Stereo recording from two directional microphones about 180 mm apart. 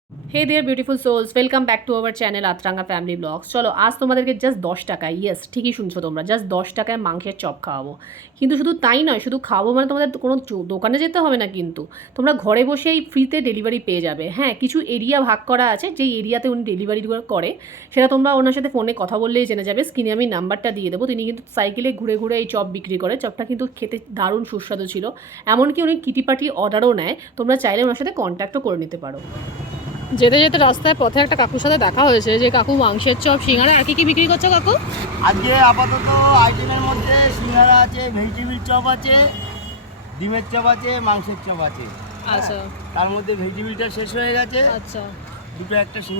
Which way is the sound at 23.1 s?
15° right (ahead or behind).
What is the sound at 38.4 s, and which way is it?
Speech, 30° left (ahead or behind).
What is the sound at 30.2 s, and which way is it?
Speech, 25° left (ahead or behind).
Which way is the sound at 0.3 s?
20° right (ahead or behind).